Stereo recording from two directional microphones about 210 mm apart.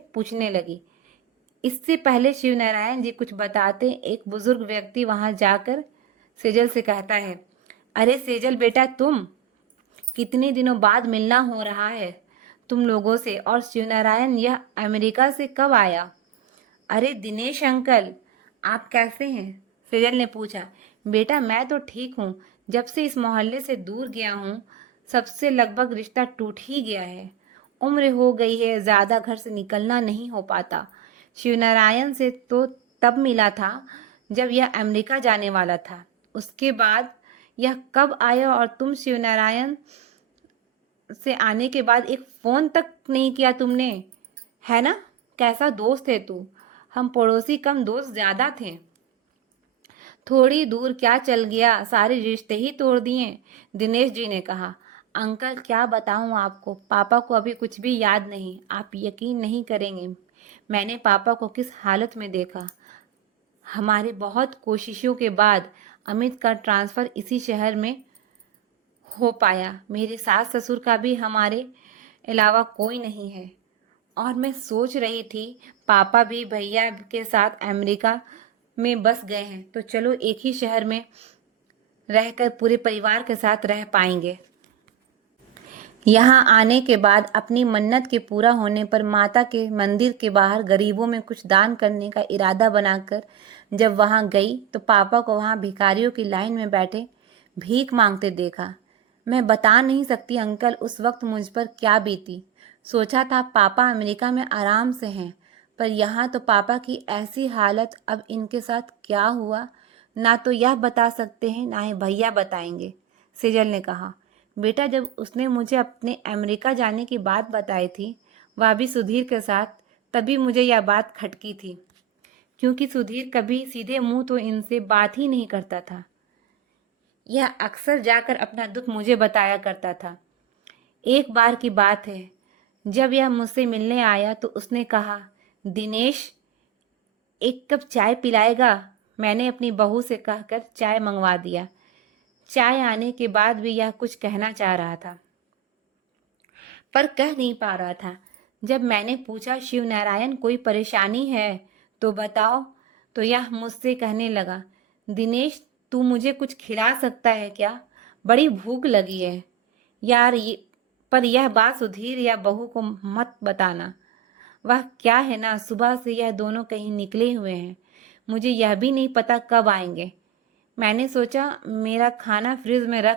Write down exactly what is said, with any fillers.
पूछने लगी। इससे पहले शिव नारायण जी कुछ बताते एक बुजुर्ग व्यक्ति वहां जाकर सेजल से कहता है, अरे सेजल बेटा, तुम कितने दिनों बाद मिलना हो रहा है तुम लोगों से, और शिव नारायण यह अमेरिका से कब आया? अरे दिनेश अंकल, आप कैसे हैं? सेजल ने पूछा। बेटा मैं तो ठीक हूँ, जब से इस मोहल्ले से दूर गया हूँ सबसे लगभग रिश्ता टूट ही गया है। उम्र हो गई है, ज़्यादा घर से निकलना नहीं हो पाता। शिवनारायण से तो तब मिला था जब यह अमेरिका जाने वाला था, उसके बाद यह कब आया? और तुम शिवनारायण से आने के बाद एक फ़ोन तक नहीं किया तुमने, है ना? कैसा दोस्त है तू। हम पड़ोसी कम दोस्त ज़्यादा थे। थोड़ी दूर क्या चल गया, सारे रिश्ते ही तोड़ दिए। दिनेश जी ने कहा। अंकल क्या बताऊं आपको, पापा को अभी कुछ भी याद नहीं। आप यकीन नहीं करेंगे मैंने पापा को किस हालत में देखा। हमारे बहुत कोशिशों के बाद अमित का ट्रांसफ़र इसी शहर में हो पाया। मेरे सास ससुर का भी हमारे अलावा कोई नहीं है, और मैं सोच रही थी पापा भी भैया के साथ अमेरिका में बस गए हैं, तो चलो एक ही शहर में रहकर पूरे परिवार के साथ रह पाएंगे। यहाँ आने के बाद अपनी मन्नत के पूरा होने पर माता के मंदिर के बाहर गरीबों में कुछ दान करने का इरादा बनाकर जब वहाँ गई तो पापा को वहाँ भिखारियों की लाइन में बैठे भीख मांगते देखा। मैं बता नहीं सकती अंकल उस वक्त मुझ पर क्या बीती। सोचा था पापा अमेरिका में आराम से हैं, पर यहाँ तो पापा की ऐसी हालत। अब इनके साथ क्या हुआ ना तो यह बता सकते हैं ना ही भैया बताएंगे। सेजल ने कहा। बेटा जब उसने मुझे अपने अमेरिका जाने की बात बताई थी, वह भी सुधीर के साथ, तभी मुझे यह बात खटकी थी, क्योंकि सुधीर कभी सीधे मुंह तो इनसे बात ही नहीं करता था। यह अक्सर जाकर अपना दुख मुझे बताया करता था। एक बार की बात है, जब यह मुझसे मिलने आया तो उसने कहा, दिनेश एक कप चाय पिलाएगा? मैंने अपनी बहू से कहकर चाय मंगवा दिया। चाय आने के बाद भी यह कुछ कहना चाह रहा था, पर कह नहीं पा रहा था। जब मैंने पूछा शिव नारायण कोई परेशानी है तो बताओ, तो यह मुझसे कहने लगा, दिनेश तू मुझे कुछ खिला सकता है क्या? बड़ी भूख लगी है यार। ये पर यह बात सुधीर या बहू को मत बताना। वह क्या है ना, सुबह से यह दोनों कहीं निकले हुए हैं, मुझे यह भी नहीं पता कब आएंगे। मैंने सोचा मेरा खाना फ्रिज में रख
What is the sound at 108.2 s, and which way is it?
A woman's voice, 25° right (ahead or behind).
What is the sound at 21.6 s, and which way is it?
A woman's voice, 40° right (ahead or behind).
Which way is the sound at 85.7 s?
35° right (ahead or behind).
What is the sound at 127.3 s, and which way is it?
A woman's voice, 45° right (ahead or behind).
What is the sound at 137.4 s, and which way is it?
A woman's voice, 35° right (ahead or behind).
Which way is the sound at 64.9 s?
40° right (ahead or behind).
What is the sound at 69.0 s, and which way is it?
A woman's voice, 40° right (ahead or behind).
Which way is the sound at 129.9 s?
35° right (ahead or behind).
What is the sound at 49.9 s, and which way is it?
Speech, 40° right (ahead or behind).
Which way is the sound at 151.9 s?
35° right (ahead or behind).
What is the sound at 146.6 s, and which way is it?
A woman's voice, 50° right (ahead or behind).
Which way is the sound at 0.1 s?
40° right (ahead or behind).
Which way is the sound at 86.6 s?
30° right (ahead or behind).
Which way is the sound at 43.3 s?
35° right (ahead or behind).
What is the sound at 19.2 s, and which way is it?
A woman's voice, 30° right (ahead or behind).